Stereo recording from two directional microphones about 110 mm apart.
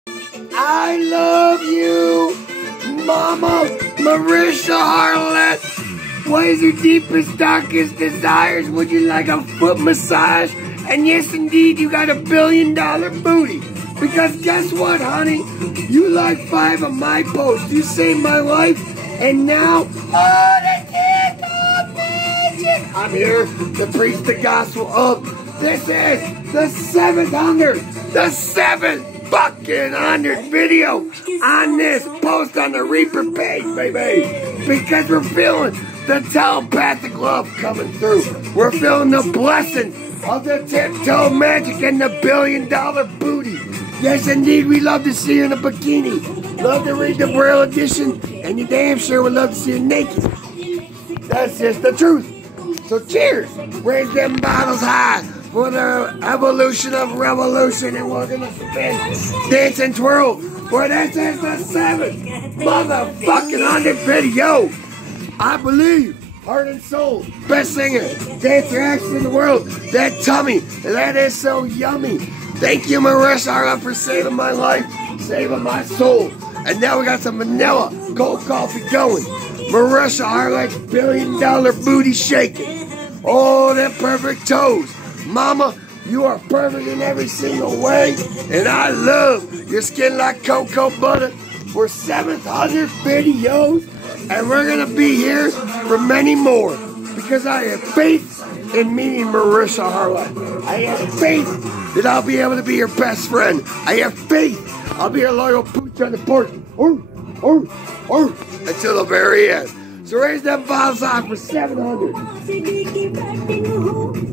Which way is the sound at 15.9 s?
30° left (ahead or behind).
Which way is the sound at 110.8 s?
5° left (ahead or behind).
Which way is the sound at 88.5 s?
15° left (ahead or behind).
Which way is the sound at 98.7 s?
20° right (ahead or behind).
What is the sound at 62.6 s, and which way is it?
Speech, 45° left (ahead or behind).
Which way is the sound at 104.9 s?
25° right (ahead or behind).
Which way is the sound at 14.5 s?
35° left (ahead or behind).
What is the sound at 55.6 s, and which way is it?
Speech, 20° right (ahead or behind).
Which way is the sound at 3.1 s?
30° right (ahead or behind).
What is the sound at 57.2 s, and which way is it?
Speech, 25° left (ahead or behind).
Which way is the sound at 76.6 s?
5° left (ahead or behind).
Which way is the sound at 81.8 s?
5° left (ahead or behind).